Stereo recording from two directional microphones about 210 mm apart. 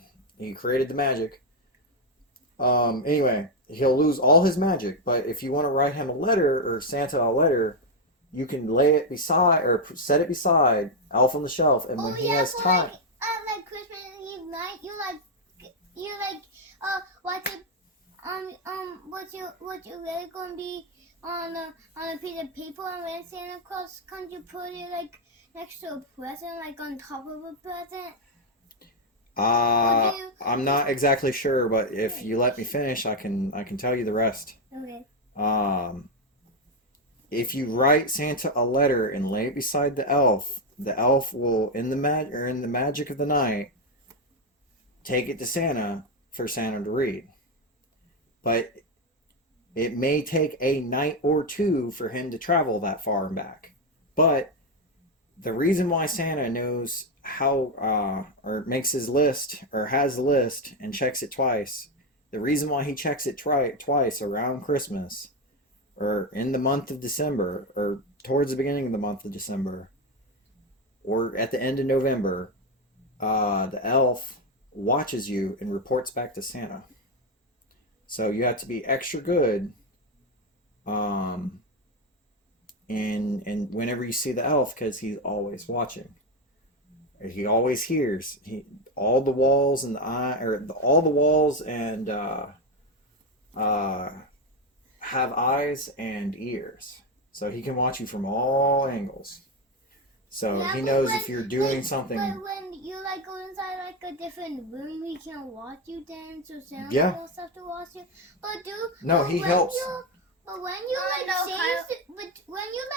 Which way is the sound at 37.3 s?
45° left (ahead or behind).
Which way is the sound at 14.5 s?
10° right (ahead or behind).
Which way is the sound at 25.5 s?
10° right (ahead or behind).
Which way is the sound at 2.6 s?
45° left (ahead or behind).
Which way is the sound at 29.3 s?
45° left (ahead or behind).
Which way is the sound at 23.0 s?
10° right (ahead or behind).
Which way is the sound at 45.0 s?
40° left (ahead or behind).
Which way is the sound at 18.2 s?
15° right (ahead or behind).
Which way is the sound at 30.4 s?
40° left (ahead or behind).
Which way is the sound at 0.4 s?
45° left (ahead or behind).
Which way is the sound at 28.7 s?
45° left (ahead or behind).